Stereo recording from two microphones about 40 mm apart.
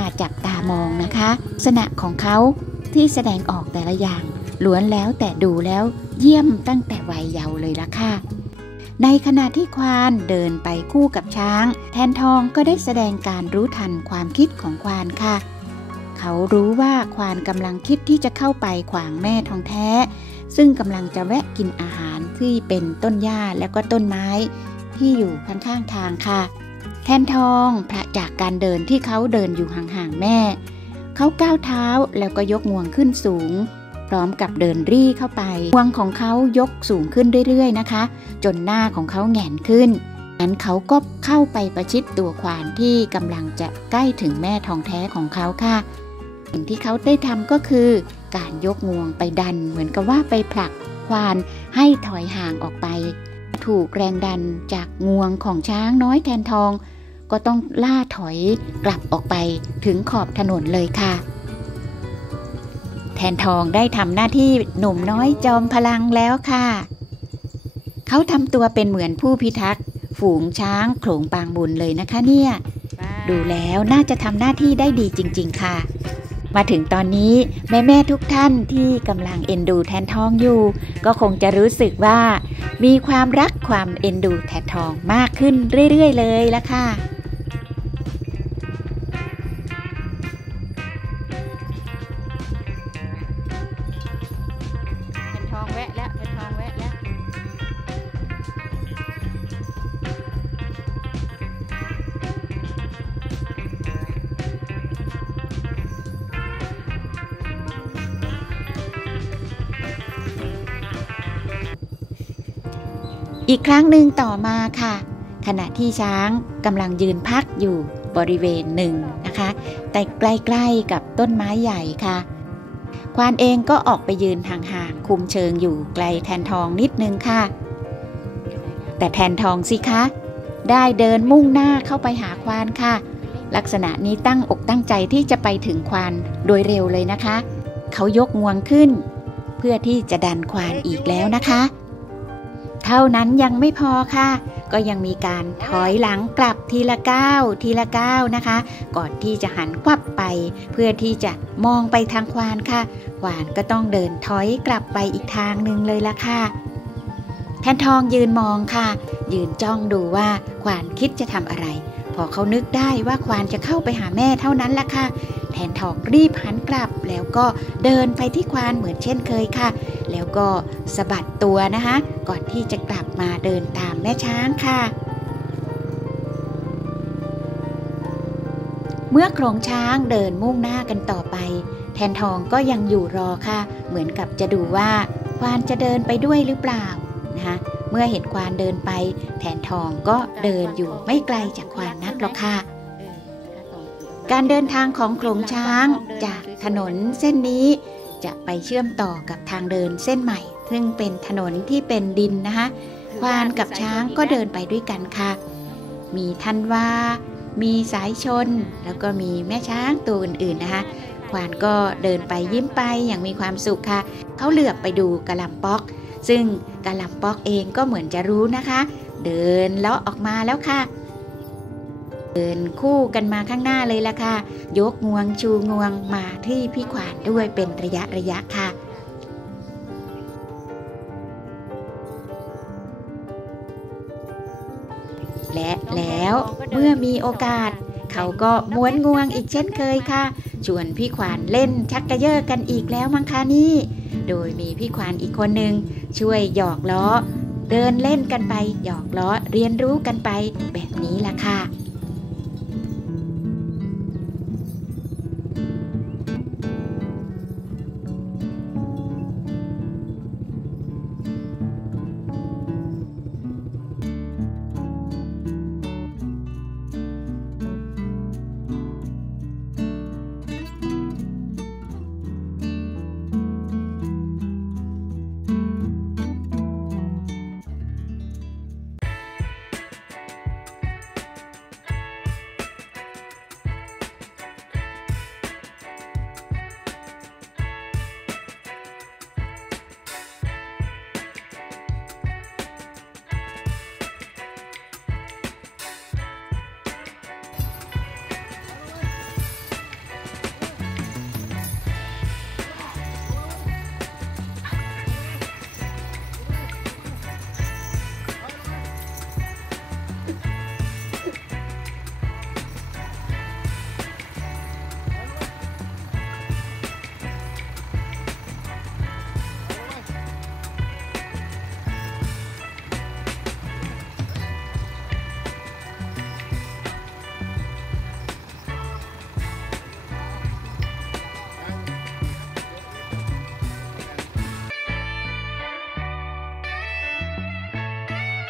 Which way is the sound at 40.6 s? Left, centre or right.
Centre.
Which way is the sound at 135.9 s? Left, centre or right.
Left.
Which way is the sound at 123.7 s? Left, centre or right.
Centre.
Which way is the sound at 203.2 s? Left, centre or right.
Centre.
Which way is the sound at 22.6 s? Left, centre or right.
Centre.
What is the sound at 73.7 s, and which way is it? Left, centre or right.
Speech, centre.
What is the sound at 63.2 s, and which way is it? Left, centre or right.
Speech, left.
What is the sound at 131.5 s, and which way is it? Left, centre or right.
Speech, left.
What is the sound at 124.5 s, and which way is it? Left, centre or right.
Speech, centre.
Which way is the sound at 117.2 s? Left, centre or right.
Centre.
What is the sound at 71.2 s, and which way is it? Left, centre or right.
Speech, left.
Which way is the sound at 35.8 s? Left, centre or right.
Left.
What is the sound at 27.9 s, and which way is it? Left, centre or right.
Speech, left.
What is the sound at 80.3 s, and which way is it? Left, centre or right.
Speech, centre.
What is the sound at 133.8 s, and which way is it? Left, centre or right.
A woman's voice, left.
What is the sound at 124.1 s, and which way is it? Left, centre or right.
Speech, centre.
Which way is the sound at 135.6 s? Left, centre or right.
Centre.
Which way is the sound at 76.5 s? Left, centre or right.
Right.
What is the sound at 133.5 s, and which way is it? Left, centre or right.
Speech, left.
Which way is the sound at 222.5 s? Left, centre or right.
Centre.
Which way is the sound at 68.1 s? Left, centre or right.
Left.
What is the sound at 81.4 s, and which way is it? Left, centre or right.
A woman's voice, right.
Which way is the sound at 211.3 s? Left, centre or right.
Centre.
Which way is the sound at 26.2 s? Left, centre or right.
Left.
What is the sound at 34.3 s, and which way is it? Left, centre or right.
Speech, left.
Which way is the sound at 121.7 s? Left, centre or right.
Centre.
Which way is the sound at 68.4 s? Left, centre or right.
Centre.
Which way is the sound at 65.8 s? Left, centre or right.
Left.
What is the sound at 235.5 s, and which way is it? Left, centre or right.
Music, left.